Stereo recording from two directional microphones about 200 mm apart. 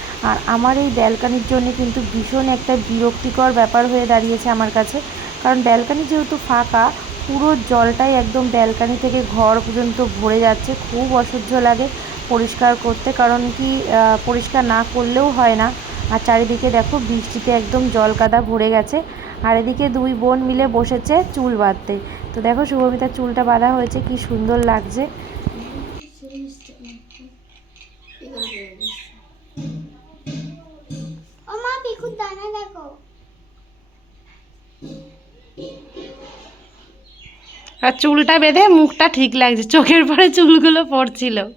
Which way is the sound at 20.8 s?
20° right (ahead or behind).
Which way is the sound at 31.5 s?
10° left (ahead or behind).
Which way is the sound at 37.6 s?
5° left (ahead or behind).